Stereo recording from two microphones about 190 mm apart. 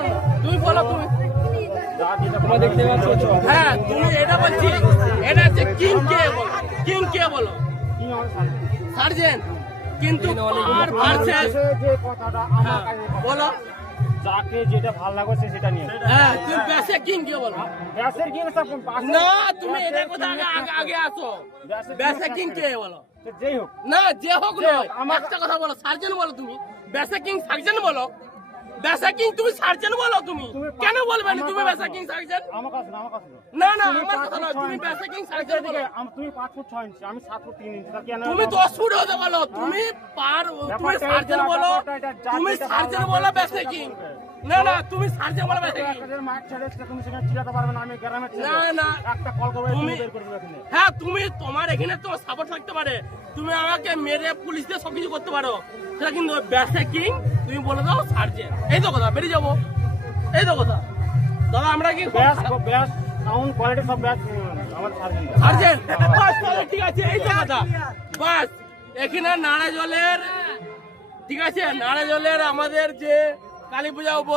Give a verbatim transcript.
তুমি বলো তুমি তোমরা দেখতে পাচ্ছ হ্যাঁ তুমি এটা বলছি এটা হচ্ছে কিং কে বলো কিং কে বলো সার্জেন্ট কিন্তু আর ভার্সেস যে কথাটা আমার কাছে বলো যাকে যেটা ভালো লাগছে সেটা নিয়ে হ্যাঁ তুমি ব্যাসে কিং কে বলো ব্যাসের কিং সব না তুমি এটা কথা আগে আগে আসো ব্যাসে কিং কে বলো যেই হোক না যে হোক নয় একটা কথা বলো সার্জেন্ট বলো তুমি ব্যাসে কিং সার্জেন্ট বলো ব্যাসে কিং তুমি সার্জেন্ট বলো তুমি কেন বলবে না তুমি ব্যাসে কিং সার্জেন্ট আমার কাছে না আমার কাছে না না আমার কথা না তুমি ব্যাসে কিং সার্জেন্ট বলো তুমি পাঁচ ফুট ছয় ইঞ্চি আমি সাত ফুট তিন ইঞ্চি তার কেন তুমি দশ ফুট হতে বলো তুমি পার তুমি সার্জেন্ট বলো তুমি সার্জেন্ট বলো ব্যাসে কিং না না তুমি সার্জেন্ট বলো ব্যাসে কিং মাঠ ছেড়ে তুমি সেখানে চিরাতে পারবে না আমি গ্রামে না না একটা কল করে তুমি বের করে দিবে হ্যাঁ তুমি তোমার এখানে তো সাপোর্ট থাকতে পারে তুমি আমাকে মেরে পুলিশ দিয়ে সবকিছু করতে পারো সেটা কিন্তু ব্যাসে কিং তুমি বলে দাও সার্জেন্ট এই তো কথা বেরিয়ে যাবো এই তো কথা দাদা আমরা কি ব্যাস ব্যাস সাউন্ড কোয়ালিটি সব ব্যাস আমার সার্জেন্ট সার্জেন্ট বাস তাহলে ঠিক আছে এই তো কথা বাস এখানে নাড়া জলের ঠিক আছে নাড়া জলের আমাদের যে কালী পূজা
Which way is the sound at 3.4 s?
10° right (ahead or behind).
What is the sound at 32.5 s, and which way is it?
Speech, 25° left (ahead or behind).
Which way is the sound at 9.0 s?
20° right (ahead or behind).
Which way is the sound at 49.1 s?
20° left (ahead or behind).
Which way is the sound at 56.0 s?
5° right (ahead or behind).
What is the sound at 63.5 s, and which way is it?
Speech, 10° left (ahead or behind).